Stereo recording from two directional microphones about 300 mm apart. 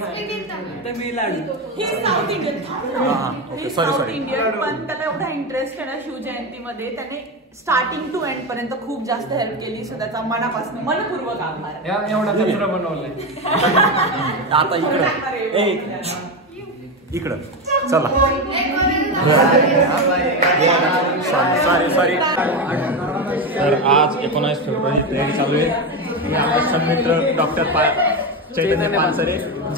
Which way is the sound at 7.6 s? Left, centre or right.
Centre.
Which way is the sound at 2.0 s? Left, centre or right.
Centre.